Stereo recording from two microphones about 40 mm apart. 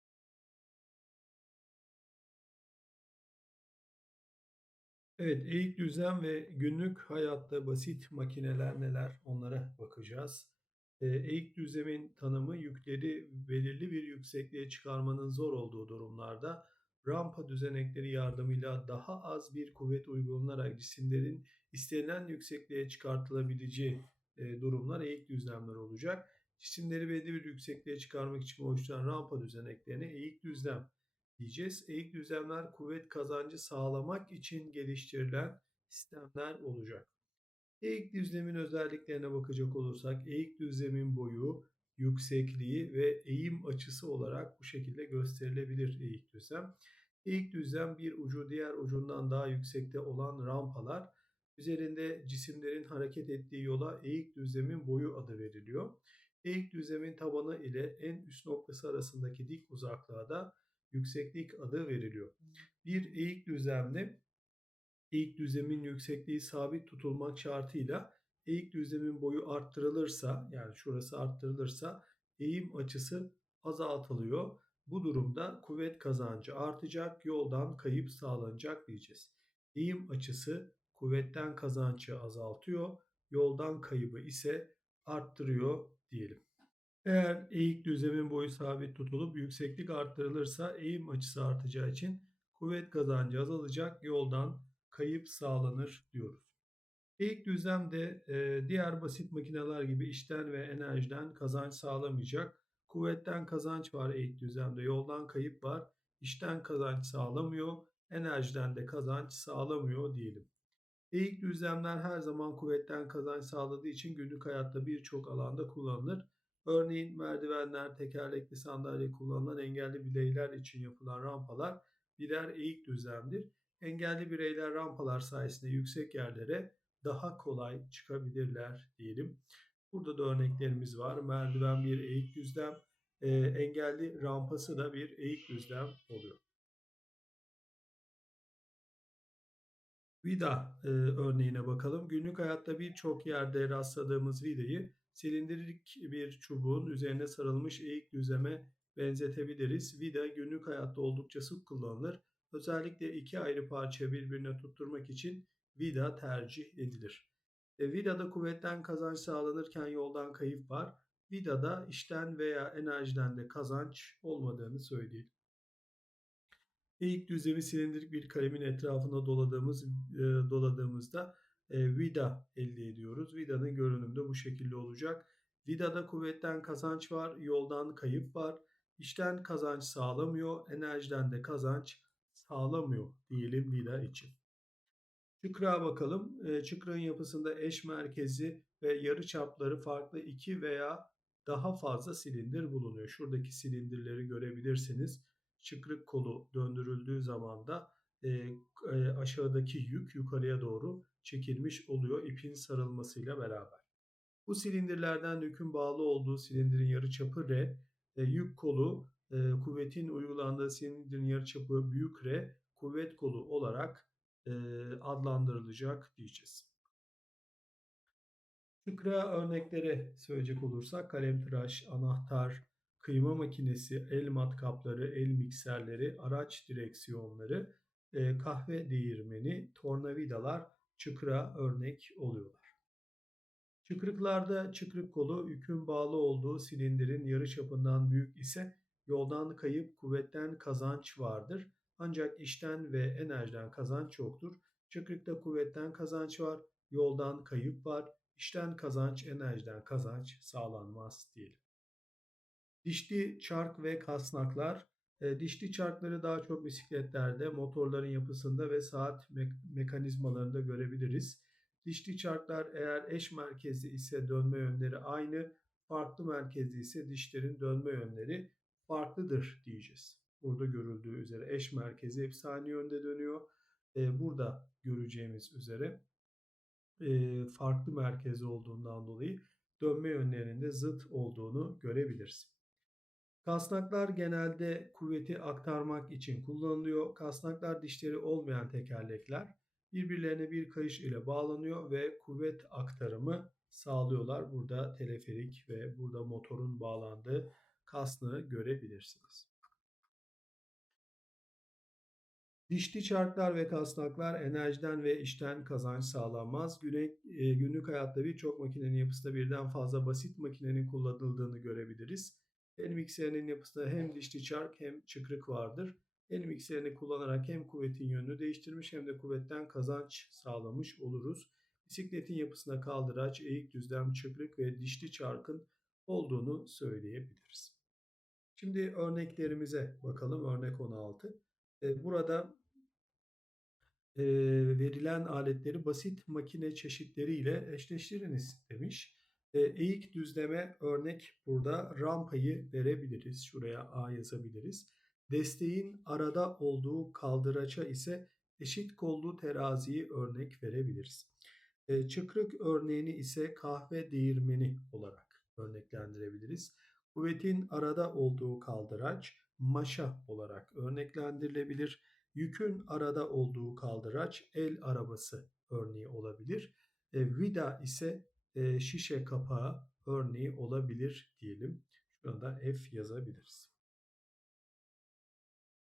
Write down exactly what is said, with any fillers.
Evet, eğik düzen ve günlük hayatta basit makineler neler, onlara bakacağız. Eee, eğik düzenin tanımı yükleri belirli bir yüksekliğe çıkarmanın zor olduğu durumlarda rampa düzenekleri yardımıyla daha az bir kuvvet uygulanarak cisimlerin istenilen yüksekliğe çıkartılabileceği eee, durumlar eğik düzlemler olacak. Cisimleri belli bir yüksekliğe çıkarmak için oluşturan rampa düzeneklerine eğik düzlem diyeceğiz. Eğik düzlemler kuvvet kazancı sağlamak için geliştirilen sistemler olacak. Eğik düzlemin özelliklerine bakacak olursak eğik düzlemin boyu, yüksekliği ve eğim açısı olarak bu şekilde gösterilebilir eğik düzlem. Eğik düzlem bir ucu diğer ucundan daha yüksekte olan rampalar. Üzerinde cisimlerin hareket ettiği yola eğik düzlemin boyu adı veriliyor. Eğik düzlemin tabanı ile en üst noktası arasındaki dik uzaklığa da yükseklik adı veriliyor. Bir eğik düzlemde eğik düzlemin yüksekliği sabit tutulmak şartıyla eğik düzlemin boyu arttırılırsa, yani şurası arttırılırsa eğim açısı azaltılıyor. Bu durumda kuvvet kazancı artacak, yoldan kayıp sağlanacak diyeceğiz. Eğim açısı kuvvetten kazancı azaltıyor, yoldan kaybı ise arttırıyor diyelim. Eğer eğik düzlemin boyu sabit tutulup yükseklik arttırılırsa eğim açısı artacağı için kuvvet kazancı azalacak, yoldan kayıp sağlanır diyoruz. Eğik düzlem de e, diğer basit makineler gibi işten ve enerjiden kazanç sağlamayacak. Kuvvetten kazanç var eğik düzlemde, yoldan kayıp var. İşten kazanç sağlamıyor, enerjiden de kazanç sağlamıyor diyelim. Eğik düzlemler her zaman kuvvetten kazanç sağladığı için günlük hayatta birçok alanda kullanılır. Örneğin merdivenler, tekerlekli sandalye kullanılan engelli bireyler için yapılan rampalar birer eğik düzlemdir. Engelli bireyler rampalar sayesinde yüksek yerlere daha kolay çıkabilirler diyelim. Burada da örneklerimiz var. Merdiven bir eğik düzlem, e, engelli rampası da bir eğik düzlem oluyor. Vida e, örneğine bakalım. Günlük hayatta birçok yerde rastladığımız vidayı silindirik bir çubuğun üzerine sarılmış eğik düzleme benzetebiliriz. Vida günlük hayatta oldukça sık kullanılır. Özellikle iki ayrı parçayı birbirine tutturmak için vida tercih edilir. E, vidada kuvvetten kazanç sağlanırken yoldan kayıp var. Vidada işten veya enerjiden de kazanç olmadığını söyleyelim. Eğik düzlemi silindirik bir kalemin etrafında doladığımız e, doladığımızda e, vida elde ediyoruz. Vidanın görünümü de bu şekilde olacak. Vidada kuvvetten kazanç var, yoldan kayıp var. İşten kazanç sağlamıyor, enerjiden de kazanç sağlamıyor diyelim vida için. Çıkrığa bakalım. E, çıkrığın yapısında eş merkezi ve yarı çapları farklı iki veya daha fazla silindir bulunuyor. Şuradaki silindirleri görebilirsiniz. Çıkrık kolu döndürüldüğü zaman da e, e, aşağıdaki yük yukarıya doğru çekilmiş oluyor ipin sarılmasıyla beraber. Bu silindirlerden yükün bağlı olduğu silindirin yarıçapı R, e, yük kolu e, kuvvetin uygulandığı silindirin yarıçapı büyük R, kuvvet kolu olarak e, adlandırılacak diyeceğiz. Fıkra örnekleri söyleyecek olursak kalemtıraş, anahtar, kıyma makinesi, el matkapları, el mikserleri, araç direksiyonları, e, kahve değirmeni, tornavidalar çıkra örnek oluyorlar. Çıkrıklarda çıkrık kolu yükün bağlı olduğu silindirin yarıçapından büyük ise yoldan kayıp kuvvetten kazanç vardır. Ancak işten ve enerjiden kazanç yoktur. Çıkrıkta kuvvetten kazanç var, yoldan kayıp var. İşten kazanç, enerjiden kazanç sağlanmaz diyelim. Dişli çark ve kasnaklar. E, dişli çarkları daha çok bisikletlerde, motorların yapısında ve saat me- mekanizmalarında görebiliriz. Dişli çarklar eğer eş merkezli ise dönme yönleri aynı, farklı merkezli ise dişlerin dönme yönleri farklıdır diyeceğiz. Burada görüldüğü üzere eş merkezi hepsi aynı yönde dönüyor. E, burada göreceğimiz üzere e, farklı merkezi olduğundan dolayı dönme yönlerinde zıt olduğunu görebiliriz. Kasnaklar genelde kuvveti aktarmak için kullanılıyor. Kasnaklar dişleri olmayan tekerlekler. Birbirlerine bir kayış ile bağlanıyor ve kuvvet aktarımı sağlıyorlar. Burada teleferik ve burada motorun bağlandığı kasnağı görebilirsiniz. Dişli çarklar ve kasnaklar enerjiden ve işten kazanç sağlanmaz. Günlük hayatta birçok makinenin yapısında birden fazla basit makinenin kullanıldığını görebiliriz. El mikserinin yapısında hem dişli çark hem çıkrık vardır. El mikserini kullanarak hem kuvvetin yönünü değiştirmiş hem de kuvvetten kazanç sağlamış oluruz. Bisikletin yapısında kaldıraç, eğik düzlem, çıkrık ve dişli çarkın olduğunu söyleyebiliriz. Şimdi örneklerimize bakalım. Örnek on altı. Burada e, verilen aletleri basit makine çeşitleriyle eşleştiriniz demiş. E, eğik düzleme örnek burada rampayı verebiliriz. Şuraya A yazabiliriz. Desteğin arada olduğu kaldıraça ise eşit kollu teraziyi örnek verebiliriz. E, çıkrık örneğini ise kahve değirmeni olarak örneklendirebiliriz. Kuvvetin arada olduğu kaldıraç maşa olarak örneklendirilebilir. Yükün arada olduğu kaldıraç el arabası örneği olabilir. E, vida ise e, şişe kapağı örneği olabilir diyelim. Şuna da F yazabiliriz.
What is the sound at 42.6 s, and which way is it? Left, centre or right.
Speech, centre.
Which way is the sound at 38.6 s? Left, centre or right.
Centre.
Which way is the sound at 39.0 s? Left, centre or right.
Centre.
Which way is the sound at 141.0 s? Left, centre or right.
Centre.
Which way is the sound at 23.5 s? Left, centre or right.
Right.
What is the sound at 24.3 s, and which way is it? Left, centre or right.
Speech, right.